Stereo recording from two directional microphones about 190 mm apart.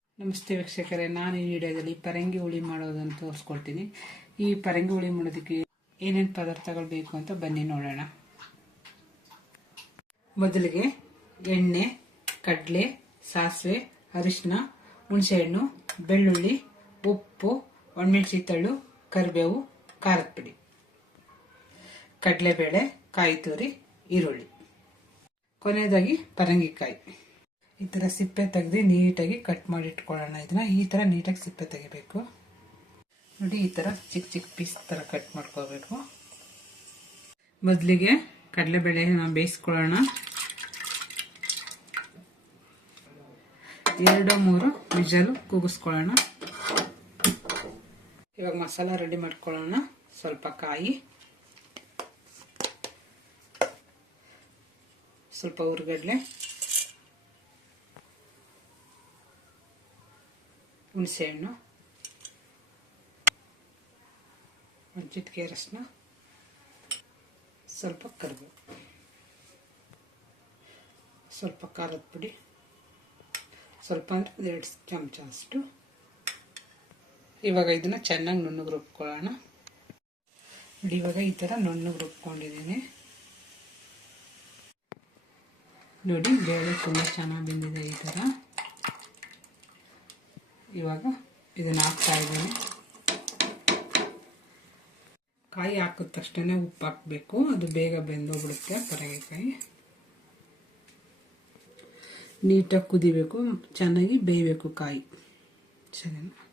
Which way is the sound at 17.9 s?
30° left (ahead or behind).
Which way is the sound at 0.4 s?
Centre (ahead or behind).